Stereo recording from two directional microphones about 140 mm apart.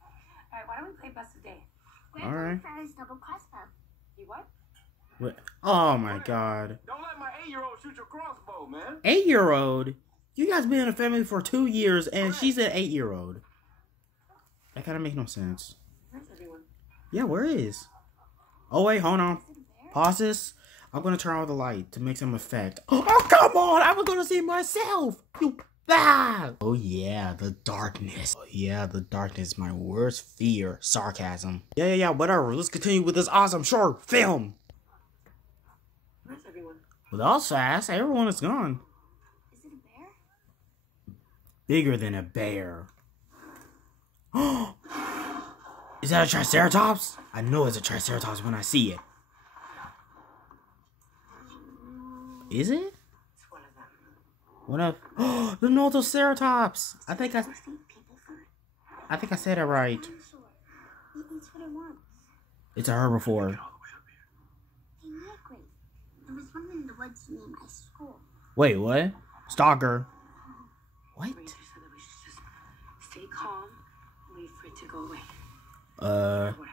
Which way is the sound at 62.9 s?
15° right (ahead or behind).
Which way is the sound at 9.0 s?
10° right (ahead or behind).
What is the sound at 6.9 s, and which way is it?
A man's voice, 10° left (ahead or behind).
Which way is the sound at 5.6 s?
10° right (ahead or behind).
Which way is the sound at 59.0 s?
Centre (ahead or behind).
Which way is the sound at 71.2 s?
5° right (ahead or behind).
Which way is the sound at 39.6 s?
10° right (ahead or behind).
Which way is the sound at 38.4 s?
10° right (ahead or behind).